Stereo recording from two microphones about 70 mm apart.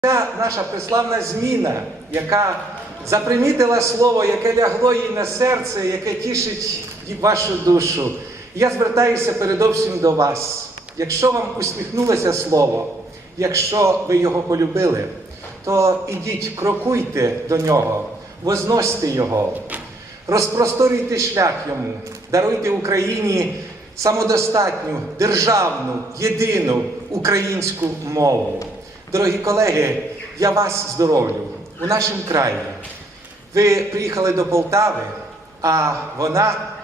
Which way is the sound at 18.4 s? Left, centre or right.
Right.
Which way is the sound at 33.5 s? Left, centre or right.
Right.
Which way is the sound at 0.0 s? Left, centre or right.
Right.